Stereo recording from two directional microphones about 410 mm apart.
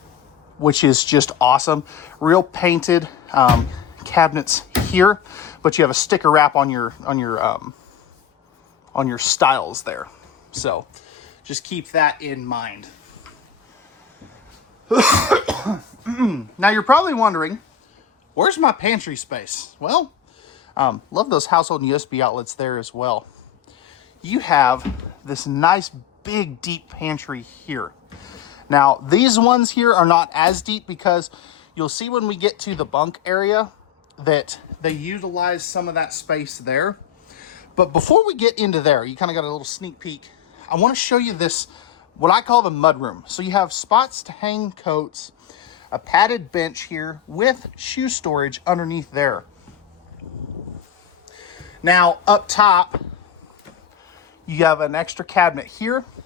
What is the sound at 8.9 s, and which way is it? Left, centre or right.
Speech, centre.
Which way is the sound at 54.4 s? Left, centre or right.
Centre.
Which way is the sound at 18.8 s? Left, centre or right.
Centre.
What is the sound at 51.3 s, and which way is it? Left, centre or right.
Speech, centre.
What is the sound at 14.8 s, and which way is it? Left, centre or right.
Speech, centre.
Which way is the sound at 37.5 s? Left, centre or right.
Centre.